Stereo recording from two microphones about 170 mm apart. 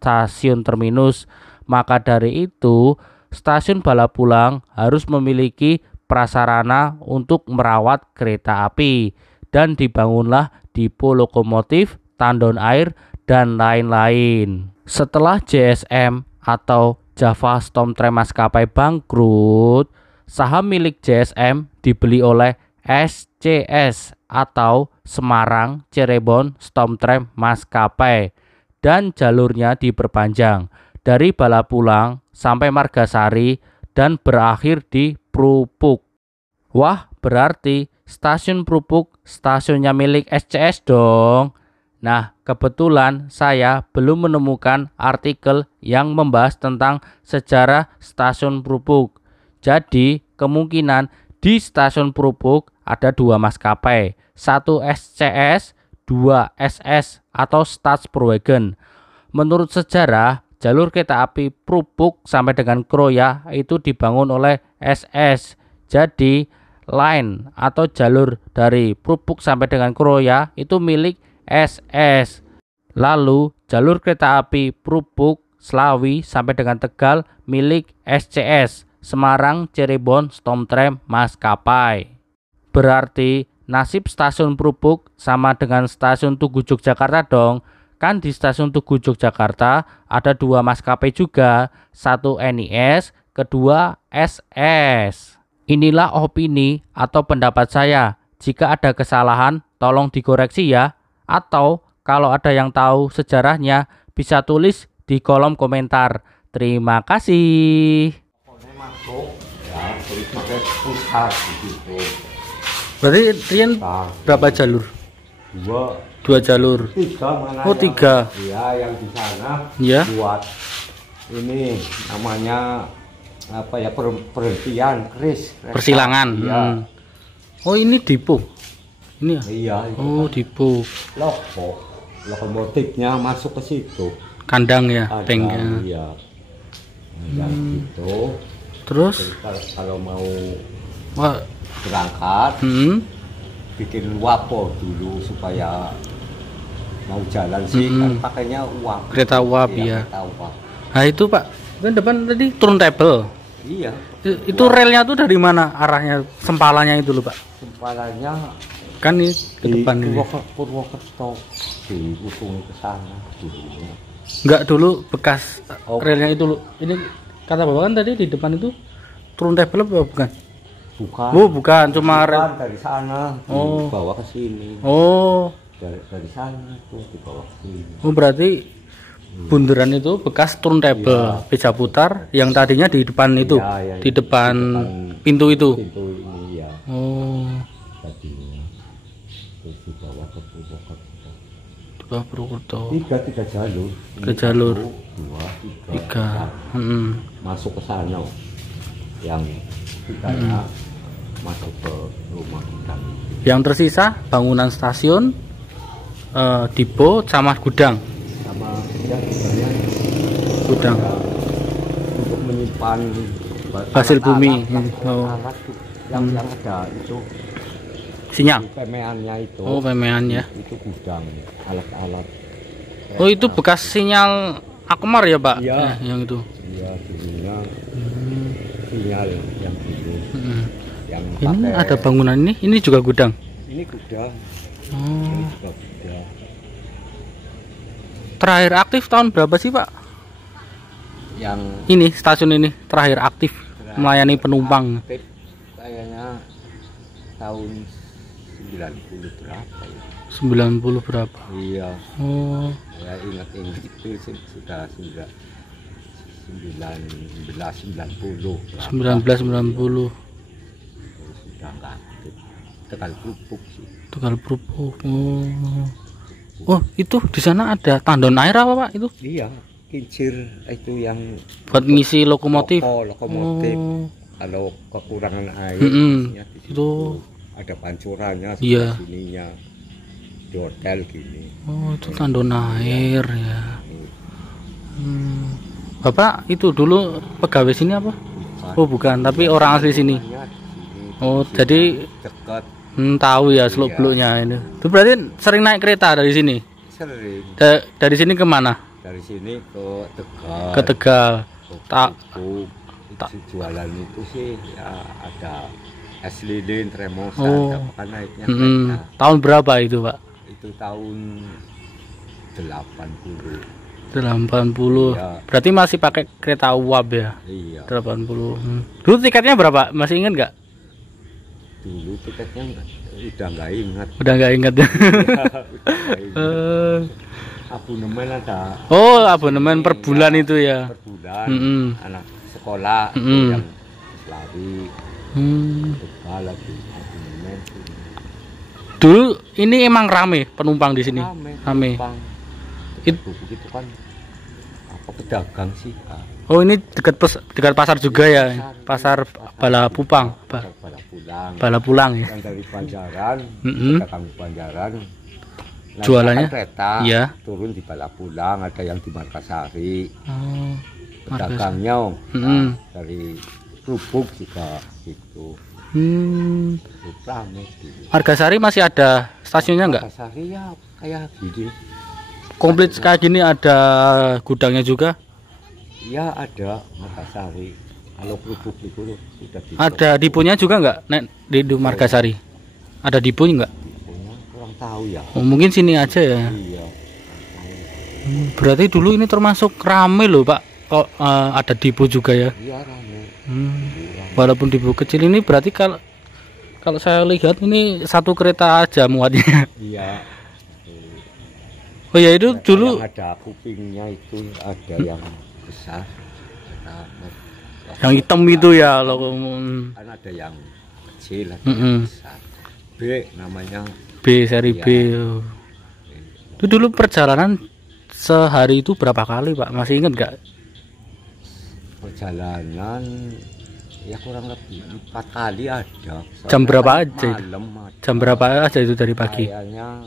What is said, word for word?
stasiun terminus. Maka dari itu stasiun Balapulang harus memiliki prasarana untuk merawat kereta api, dan dibangunlah depo lokomotif, tandon air, dan lain-lain. Setelah J S M atau Java Storm Train Maskapai bangkrut, saham milik J S M dibeli oleh S C S atau Semarang Cirebon Storm Train Maskapai, dan jalurnya diperpanjang dari Balapulang sampai Margasari dan berakhir di Prupuk. Wah, berarti stasiun Prupuk stasiunnya milik S C S dong. Nah, kebetulan saya belum menemukan artikel yang membahas tentang sejarah stasiun Prupuk. Jadi, kemungkinan di stasiun Prupuk ada dua maskapai, satu S C S, dua S S atau Stadspoorwegen. Menurut sejarah, jalur kereta api Prupuk sampai dengan Kroya itu dibangun oleh S S. Jadi, line atau jalur dari Prupuk sampai dengan Kroya itu milik S S. Lalu jalur kereta api Prupuk Slawi sampai dengan Tegal milik S C S, Semarang Cirebon Storm Train Maskapai. Berarti nasib stasiun Prupuk sama dengan stasiun Tugu Yogyakarta dong. Kan di stasiun Tugu Yogyakarta ada dua maskapai juga, satu N I S, kedua S S. Inilah opini atau pendapat saya. Jika ada kesalahan tolong dikoreksi ya. Atau kalau ada yang tahu sejarahnya bisa tulis di kolom komentar. Terima kasih. Berarti Rian berapa jalur? Dua. Dua jalur. Tiga mana? Oh, tiga. Iya, yang di sana ya. Buat ini namanya apa ya, perhentian kris. Persilangan. Iya. Hmm. Oh, ini depo. Ini ya? Iya. Oh, depo. Loko. Lokomotifnya masuk ke situ. Kandang ya, bengkel. Iya. Kandang hmm. gitu. Terus? Kalau, kalau mau Wah. berangkat, hmm. bikin wapo dulu supaya mau jalan sih hmm. kan pakainya uap. Kereta uap ya. Kereta uap. Nah itu Pak, kan depan tadi turntable. Iya. Itu uap. Relnya tuh dari mana arahnya? Sempalanya itu loh Pak. Sempalanya kan ini ke di depan ini. Purwokerto di ujung ke sana dulu. Enggak dulu bekas oh. relnya itu loh. Ini kata Bapak kan tadi di depan itu turntable apa bukan? Bukan. Oh, bukan, cuma bukan, dari sana oh. dibawa ke sini. Oh. Dari dari sana tuh dibawa ke sini. Oh, berarti hmm. bundaran itu bekas turntable, ya. Beca putar yang tadinya di depan itu, ya, ya, di, depan di depan pintu itu. Pintu ini ya. Oh. Tadinya terus dibawa ke Purwokerto. Dibawa Purwokerto. Tiga tiga jalur. Tiga jalur. Dua, tiga. tiga. Nah, hmm. masuk ke sana. Yang kitanya hmm. masuk ke rumah gudang. Yang tersisa bangunan stasiun, uh, depo, sama gudang. Sama ya, gudang. Untuk menyimpan hasil bumi. Alat, oh. alat yang, hmm. yang ada itu. Sinyal. Pemeannya itu. Oh, pemean ya. Itu gudang, alat-alat Oh itu bekas sinyal Alkmar ya Pak? Iya. Nah, yang itu. Iya sinyal. Hmm. Sinyal yang dulu. Hmm. Yang ini pakai... ada bangunan ini. Ini juga gudang. Ini gudang. Oh. Ini juga gudang. Terakhir aktif tahun berapa sih Pak? Yang ini stasiun ini terakhir aktif terakhir melayani penumpang. Aktif kayaknya tahun sembilan puluh berapa ya? sembilan puluh berapa? Iya. Oh. Saya ingat-ingat itu sudah sudah sembilan belas sembilan puluh. sembilan belas sembilan puluh. Sudah enggak aktif. Tegal Pupuk sih. Tegal Pupuk. Oh. Oh, itu di sana ada tandon air apa Pak itu? Iya, kincir itu yang buat ngisi lokomotif. Oh, lokomotif. Oh. Kalau kekurangan air, mm -hmm. itu ada pancurannya sebelah iya. sininya. Di hotel gini. Oh, itu tandon air ya. Hmm. Bapak itu dulu pegawai sini apa? Bukan. Oh, bukan, tapi orang asli sini. sini oh, jadi dekat. Hmm, tahu ya seluk-beluknya iya. ini. Itu berarti sering naik kereta dari sini? Sering. Da dari sini kemana? Dari sini ke Tegal. Ke Tegal. Tak. Tak jualan itu sih ya ada es lilin, tremosan, oh. apa naiknya hmm. Tahun berapa itu Pak? Itu tahun delapan puluh. delapan puluh. Iya. Berarti masih pakai kereta uap ya? Iya. delapan puluh. Hmm. Dulu tiketnya berapa? Masih ingat nggak? Dulu tiketnya enggak, udah nggak ingat. Udah nggak ingat ya? uh. Abonemen ada. Oh, abonemen per bulan ya, itu ya? Per bulan. Mm -hmm. Anak sekolah mm -hmm. yang lari. Hmm. Lagi abonemen. Dulu ini emang rame penumpang di sini. Rame. rame. Itu begitu kan apa pedagang sih? Oh, ini dekat dekat pasar juga ya, pasar, pasar Balapupang, Balapulang. Balapulang ya. Yang dari Banjaran, mm -hmm. pedagang Banjaran. Jualannya kereta, ya. Turun di Balapulang, ada yang di Markasari. Oh, pedagangnya mm -hmm. nah, dari Rubuk juga gitu. Hmm. Margasari masih ada stasiunnya enggak? Margasari ya kayak gini. Komplit kayak gini, ada gudangnya juga? Ya ada Margasari. Kalau Rubuk itu sudah di. Ada dipunya juga enggak, Nek, di, di Margasari? Ada dipunya enggak? Dipunya kurang tahu ya. Oh, mungkin sini aja ya. Iya. Hmm, berarti dulu ini termasuk rame loh Pak. Kok uh, ada dipu juga ya? Iya rame. Hmm. Walaupun dipu kecil ini berarti kalau kalau saya lihat ini satu kereta aja muatnya. Iya. Oh ya itu ada dulu ada kupingnya itu, ada yang besar, ada yang hitam itu ya loh. Kan ada yang kecil, ada mm -hmm. yang besar. B namanya. B seri ya. B. Itu dulu perjalanan sehari itu berapa kali Pak? Masih ingat nggak? Perjalanan ya kurang lebih empat kali ada. Jam berapa aja? Malam, jam berapa aja itu dari pagi? Kayaknya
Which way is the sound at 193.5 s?
30° right (ahead or behind).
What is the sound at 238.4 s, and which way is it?
Speech, centre (ahead or behind).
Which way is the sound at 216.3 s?
5° left (ahead or behind).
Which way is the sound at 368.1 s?
15° right (ahead or behind).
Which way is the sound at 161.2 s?
15° right (ahead or behind).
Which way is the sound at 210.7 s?
15° left (ahead or behind).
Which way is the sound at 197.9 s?
35° right (ahead or behind).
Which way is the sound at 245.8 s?
Centre (ahead or behind).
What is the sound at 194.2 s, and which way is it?
Speech, 10° left (ahead or behind).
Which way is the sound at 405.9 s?
5° left (ahead or behind).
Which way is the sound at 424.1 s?
Centre (ahead or behind).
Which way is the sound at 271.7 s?
10° left (ahead or behind).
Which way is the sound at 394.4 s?
10° right (ahead or behind).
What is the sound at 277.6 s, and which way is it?
Speech, 65° left (ahead or behind).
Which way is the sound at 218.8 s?
30° right (ahead or behind).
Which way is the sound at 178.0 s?
15° left (ahead or behind).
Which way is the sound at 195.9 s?
10° left (ahead or behind).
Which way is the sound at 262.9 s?
5° left (ahead or behind).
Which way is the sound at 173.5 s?
10° left (ahead or behind).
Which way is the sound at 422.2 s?
Centre (ahead or behind).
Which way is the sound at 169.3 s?
15° left (ahead or behind).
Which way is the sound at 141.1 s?
Centre (ahead or behind).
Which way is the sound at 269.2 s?
65° left (ahead or behind).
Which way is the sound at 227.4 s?
65° right (ahead or behind).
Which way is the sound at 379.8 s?
10° right (ahead or behind).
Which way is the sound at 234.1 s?
60° left (ahead or behind).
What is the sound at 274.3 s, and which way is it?
Speech, 65° left (ahead or behind).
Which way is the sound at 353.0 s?
10° right (ahead or behind).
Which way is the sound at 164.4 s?
10° left (ahead or behind).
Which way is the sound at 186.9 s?
Centre (ahead or behind).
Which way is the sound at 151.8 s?
30° right (ahead or behind).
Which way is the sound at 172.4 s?
20° right (ahead or behind).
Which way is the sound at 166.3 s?
25° left (ahead or behind).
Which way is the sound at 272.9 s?
65° left (ahead or behind).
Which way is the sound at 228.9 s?
70° right (ahead or behind).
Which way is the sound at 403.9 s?
25° left (ahead or behind).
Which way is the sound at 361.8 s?
10° right (ahead or behind).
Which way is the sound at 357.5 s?
5° right (ahead or behind).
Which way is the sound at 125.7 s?
5° left (ahead or behind).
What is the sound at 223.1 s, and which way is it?
Speech, 5° left (ahead or behind).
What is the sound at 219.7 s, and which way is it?
Speech, 5° left (ahead or behind).